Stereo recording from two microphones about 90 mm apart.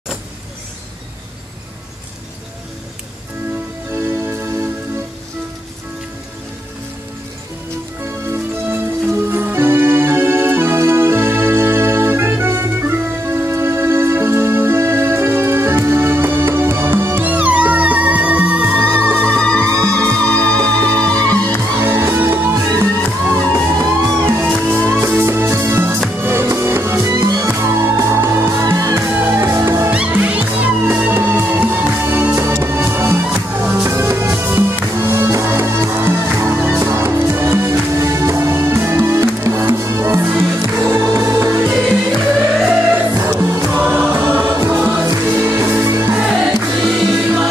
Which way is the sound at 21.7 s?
25° right (ahead or behind).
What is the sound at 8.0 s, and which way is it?
Music, 30° right (ahead or behind).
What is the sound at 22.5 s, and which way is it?
Music, 35° right (ahead or behind).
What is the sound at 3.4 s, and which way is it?
Music, 25° right (ahead or behind).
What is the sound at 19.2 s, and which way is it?
Music, 15° left (ahead or behind).